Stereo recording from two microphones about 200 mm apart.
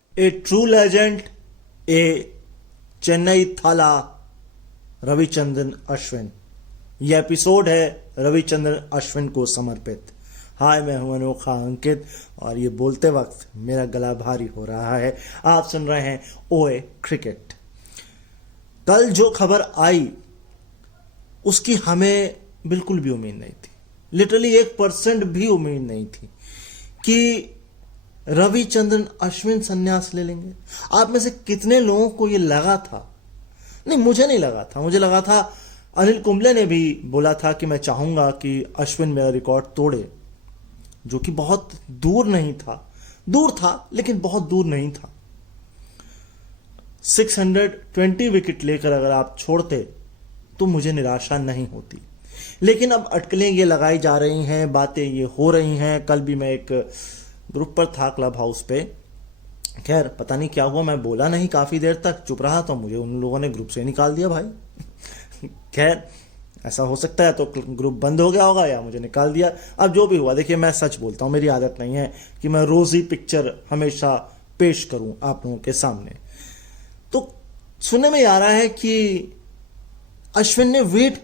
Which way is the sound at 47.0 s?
60° left (ahead or behind).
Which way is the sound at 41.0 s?
55° left (ahead or behind).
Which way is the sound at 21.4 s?
65° left (ahead or behind).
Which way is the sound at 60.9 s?
55° left (ahead or behind).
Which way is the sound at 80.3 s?
55° left (ahead or behind).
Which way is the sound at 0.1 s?
55° left (ahead or behind).